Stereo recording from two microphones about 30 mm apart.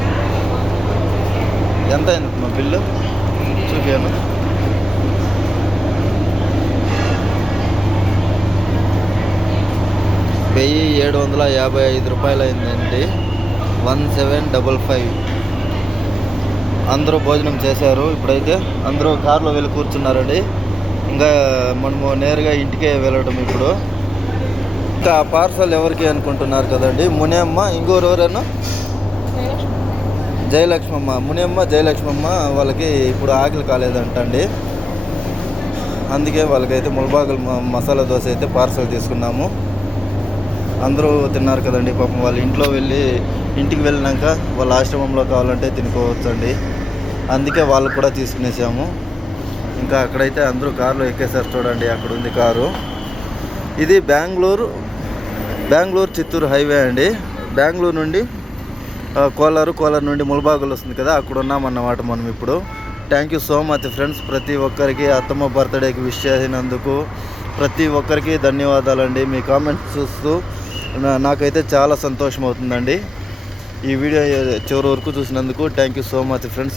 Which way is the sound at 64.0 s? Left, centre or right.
Centre.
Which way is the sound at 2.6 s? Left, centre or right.
Centre.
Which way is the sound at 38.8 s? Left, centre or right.
Left.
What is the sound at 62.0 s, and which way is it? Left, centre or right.
Speech, centre.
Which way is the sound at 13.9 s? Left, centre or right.
Centre.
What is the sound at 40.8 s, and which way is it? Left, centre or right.
Speech, left.